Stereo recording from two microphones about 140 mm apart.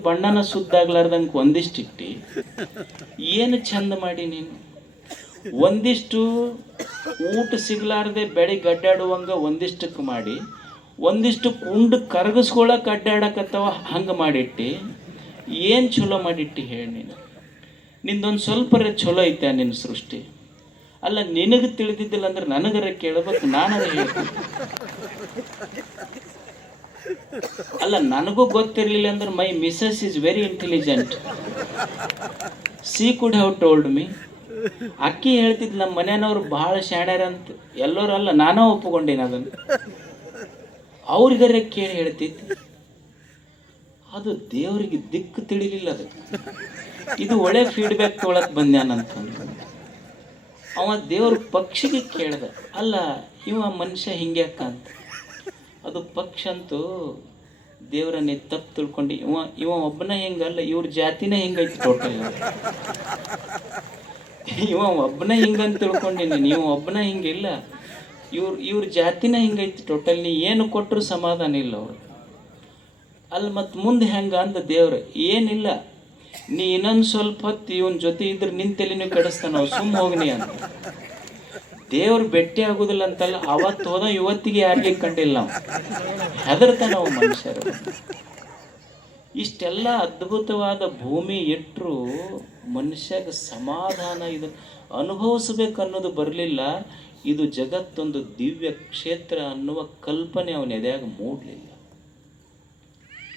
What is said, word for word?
ಬಣ್ಣನ ಸುದ್ದಾಗ್ಲಾರ್ದಂಗೆ ಒಂದಿಷ್ಟಿಟ್ಟು ಏನು ಚಂದ ಮಾಡಿ ನೀನು ಒಂದಿಷ್ಟು ಊಟ ಸಿಗ್ಲಾರ್ದೆ ಬೆಳಿಗ್ಗೆ ಅಡ್ಡಾಡುವಂಗೆ ಒಂದಿಷ್ಟಕ್ಕೆ ಮಾಡಿ ಒಂದಿಷ್ಟು ಕುಂಡು ಕರಗಿಸ್ಕೊಳಕ್ಕೆ ಅಡ್ಡಾಡಕತ್ತವ ಹಂಗೆ ಮಾಡಿಟ್ಟು ಏನು ಚಲೋ ಮಾಡಿಟ್ಟು ಹೇಳಿ ನೀನು ನಿಂದೊಂದು ಸ್ವಲ್ಪರೇ ಚಲೋ ಐತೆ ನಿನ್ನ ಸೃಷ್ಟಿ ಅಲ್ಲ ನಿನಗೆ ತಿಳಿದಿದ್ದಿಲ್ಲ ಅಂದ್ರೆ ನನಗರ ಕೇಳಬೇಕು ನಾನರ ಹೇಳ್ತೀನಿ ಅಲ್ಲ ನನಗೂ ಗೊತ್ತಿರಲಿಲ್ಲ ಅಂದ್ರೆ ಮೈ Mrs is very intelligent she could have told me ಅಕ್ಕಿ ಹೇಳ್ತಿದ್ ನಮ್ಮ ಮನೆಯವ್ರು ಭಾಳ ಶಾಣ್ಯಾರಂತ ಎಲ್ಲರೂ ಅಲ್ಲ ನಾನೂ ಒಪ್ಪಿಕೊಂಡೇನೆ ಅದನ್ನು ಅವ್ರಿಗರ ಕೇಳಿ ಹೇಳ್ತಿದ್ದೆ ಅದು ದೇವರಿಗೆ ದಿಕ್ಕು ತಿಳಿಲಿಲ್ಲ ಅದಕ್ಕೆ ಇದು ಒಳ್ಳೆ ಫೀಡ್ಬ್ಯಾಕ್ ತೊಗೊಳಕ್ಕೆ ಬಂದ್ಯಾನಂತಂದು ಅವ ದೇವ್ರ ಪಕ್ಷಿಗೆ ಕೇಳ್ದ ಅಲ್ಲ ಇವ ಮನುಷ್ಯ ಹಿಂಗೆ ಅಂತ ಅದು ಪಕ್ಷ ಅಂತೂ ದೇವರನ್ನೇ ತಪ್ಪು ತಿಳ್ಕೊಂಡು ಇವ ಇವ ಒಬ್ಬನ ಹಿಂಗಲ್ಲ ಇವ್ರ ಜಾತಿನೇ ಹಿಂಗೈತಿ ಟೋಟಲ್ ಇವ ಒಬ್ಬನ ಹಿಂಗಂತ ತಿಳ್ಕೊಂಡಿನಿ ನೀವು ಒಬ್ಬನ ಹಿಂಗಿಲ್ಲ ಇವ್ರ ಇವ್ರ ಜಾತಿನ ಹಿಂಗೈತಿ ಟೋಟಲ್ ನೀ ಏನು ಕೊಟ್ಟರು ಸಮಾಧಾನ ಇಲ್ಲ ಅವರು ಅಲ್ಲಿ ಮತ್ತು ಮುಂದೆ ಹೆಂಗ ಅಂದ ದೇವ್ರು ಏನಿಲ್ಲ ನೀ ಇನ್ನೊಂದು ಸ್ವಲ್ಪ ಹೊತ್ತು ಇವನ ಜೊತೆ ಇದ್ರೆ ನಿನ್ನ ತಲೆನೂ ಕೆಡಿಸ್ತಾನ ನಾವು ಸುಮ್ಮ ಹೋಗ್ನಿ ಅಂತ ದೇವ್ರು ಭೇಟಿ ಆಗೋದಿಲ್ಲ ಅಂತಲ್ಲ ಅವತ್ತು ಹೋದ ಇವತ್ತಿಗೆ ಯಾರಿಗೆ ಕಂಡಿಲ್ಲ ನಾವು ಹೆದರ್ತಾನ ನಾವು ಮನುಷ್ಯರು ಇಷ್ಟೆಲ್ಲ ಅದ್ಭುತವಾದ ಭೂಮಿ ಇಟ್ಟರು ಮನುಷ್ಯಗೆ ಸಮಾಧಾನ ಇದು ಅನುಭವಿಸ್ಬೇಕನ್ನೋದು ಬರಲಿಲ್ಲ ಇದು ಜಗತ್ತೊಂದು ದಿವ್ಯ ಕ್ಷೇತ್ರ ಅನ್ನುವ ಕಲ್ಪನೆ ಅವನ ಎದೆಯಾಗ ಮೂಡಲಿಲ್ಲ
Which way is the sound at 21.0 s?
5° left (ahead or behind).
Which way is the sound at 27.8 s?
5° left (ahead or behind).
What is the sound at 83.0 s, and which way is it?
A man's voice, centre (ahead or behind).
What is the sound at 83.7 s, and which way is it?
A man's voice, centre (ahead or behind).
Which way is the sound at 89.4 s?
Centre (ahead or behind).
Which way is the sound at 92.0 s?
10° left (ahead or behind).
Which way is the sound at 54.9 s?
10° left (ahead or behind).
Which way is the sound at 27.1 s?
10° left (ahead or behind).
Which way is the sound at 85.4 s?
10° left (ahead or behind).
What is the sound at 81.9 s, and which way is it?
Speech, centre (ahead or behind).